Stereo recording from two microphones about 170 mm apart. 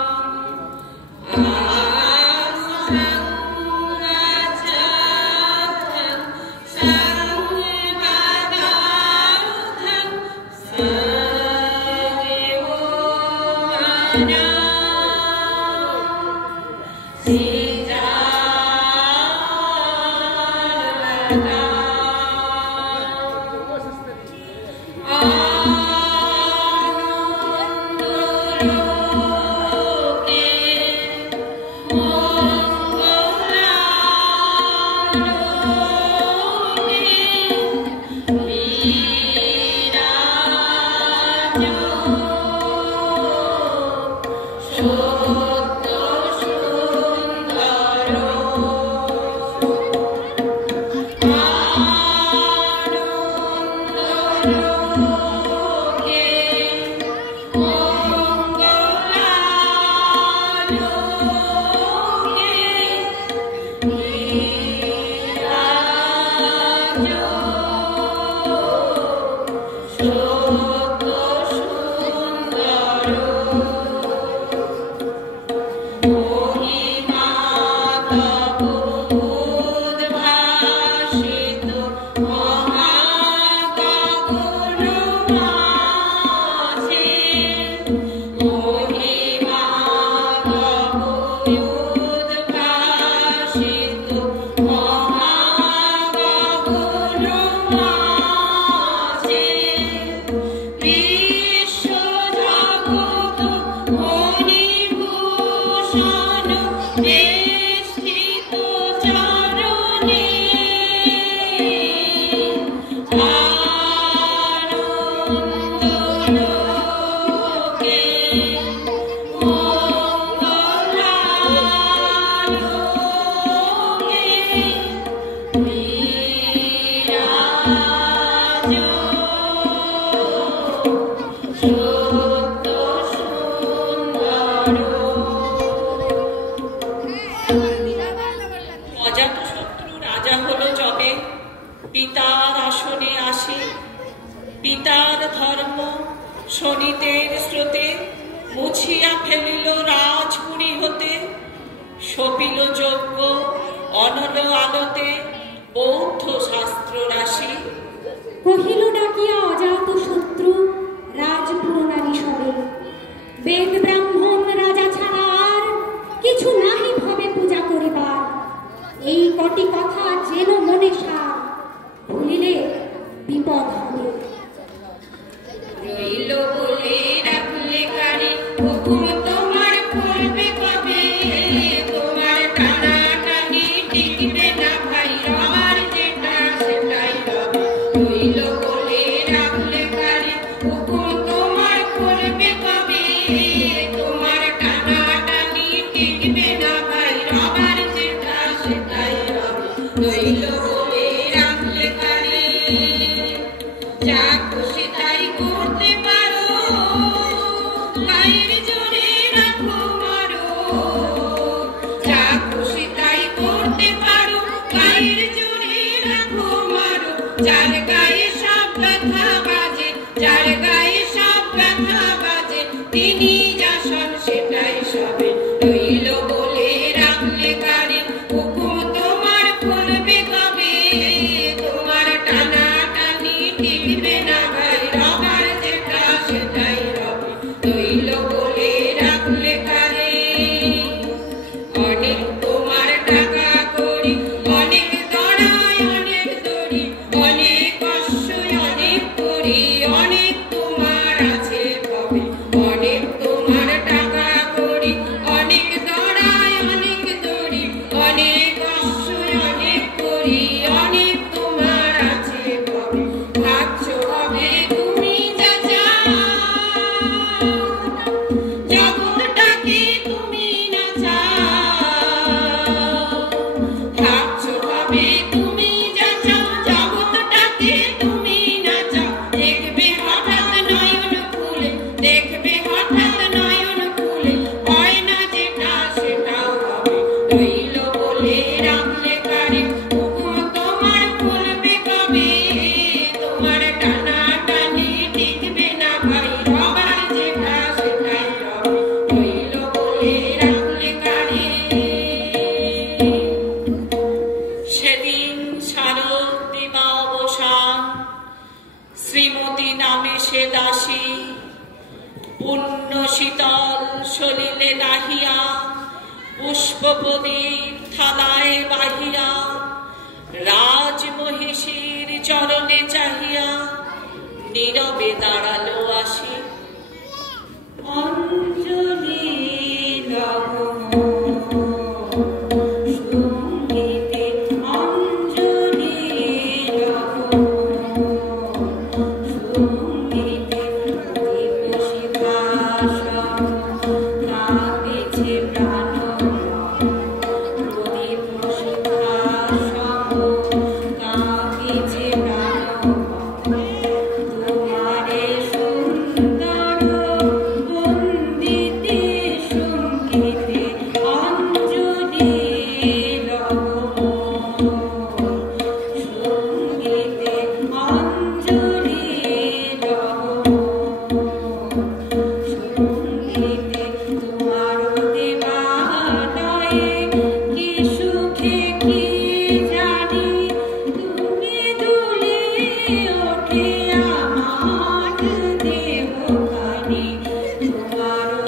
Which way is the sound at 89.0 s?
55° left (ahead or behind).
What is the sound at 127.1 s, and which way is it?
Music, 50° left (ahead or behind).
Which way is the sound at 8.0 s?
65° left (ahead or behind).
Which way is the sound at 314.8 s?
45° left (ahead or behind).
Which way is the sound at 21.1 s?
55° left (ahead or behind).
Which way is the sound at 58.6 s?
50° left (ahead or behind).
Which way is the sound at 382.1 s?
45° left (ahead or behind).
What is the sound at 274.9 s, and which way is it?
Music, 45° left (ahead or behind).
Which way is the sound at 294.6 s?
45° left (ahead or behind).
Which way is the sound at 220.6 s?
55° left (ahead or behind).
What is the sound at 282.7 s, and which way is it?
Music, 45° left (ahead or behind).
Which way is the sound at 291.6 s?
45° left (ahead or behind).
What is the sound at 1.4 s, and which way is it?
Music, 65° left (ahead or behind).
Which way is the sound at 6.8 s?
70° left (ahead or behind).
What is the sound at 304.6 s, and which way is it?
Music, 50° left (ahead or behind).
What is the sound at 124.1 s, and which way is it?
Music, 50° left (ahead or behind).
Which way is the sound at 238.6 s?
60° left (ahead or behind).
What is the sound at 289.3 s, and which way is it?
Music, 45° left (ahead or behind).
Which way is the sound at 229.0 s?
55° left (ahead or behind).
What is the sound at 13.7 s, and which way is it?
Music, 60° left (ahead or behind).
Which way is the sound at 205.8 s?
80° left.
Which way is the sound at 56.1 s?
50° left (ahead or behind).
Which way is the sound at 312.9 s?
45° left (ahead or behind).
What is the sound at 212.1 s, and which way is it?
Music, 55° left (ahead or behind).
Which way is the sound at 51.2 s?
50° left (ahead or behind).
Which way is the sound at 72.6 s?
55° left (ahead or behind).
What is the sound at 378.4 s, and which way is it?
Music, 45° left (ahead or behind).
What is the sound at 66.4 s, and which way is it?
Music, 50° left (ahead or behind).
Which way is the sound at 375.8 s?
45° left (ahead or behind).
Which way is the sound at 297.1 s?
45° left (ahead or behind).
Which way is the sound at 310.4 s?
50° left (ahead or behind).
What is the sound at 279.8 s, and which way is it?
Music, 45° left (ahead or behind).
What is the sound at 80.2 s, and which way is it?
Music, 55° left (ahead or behind).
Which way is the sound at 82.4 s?
50° left (ahead or behind).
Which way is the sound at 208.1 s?
70° left (ahead or behind).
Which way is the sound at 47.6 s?
50° left (ahead or behind).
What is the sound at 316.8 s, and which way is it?
Music, 45° left (ahead or behind).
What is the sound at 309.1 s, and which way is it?
Music, 45° left (ahead or behind).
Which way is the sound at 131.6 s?
50° left (ahead or behind).